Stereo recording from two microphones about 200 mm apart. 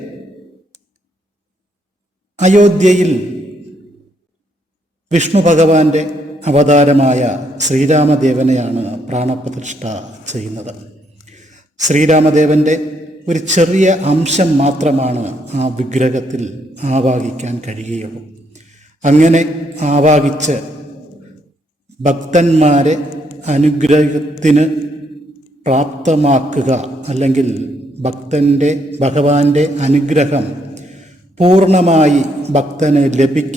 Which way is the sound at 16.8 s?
35° right (ahead or behind).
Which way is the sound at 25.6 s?
35° right (ahead or behind).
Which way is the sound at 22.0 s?
35° right (ahead or behind).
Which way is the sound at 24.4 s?
35° right (ahead or behind).